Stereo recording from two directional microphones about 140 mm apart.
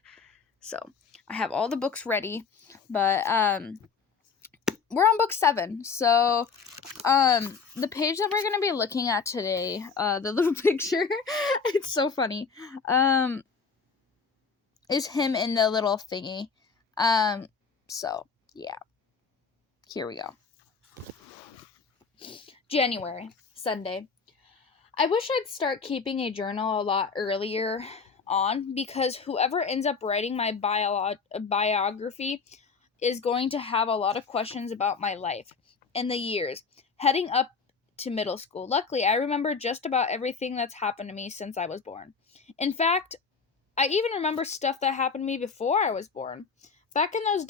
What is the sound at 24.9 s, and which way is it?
A woman's voice, 40° left (ahead or behind).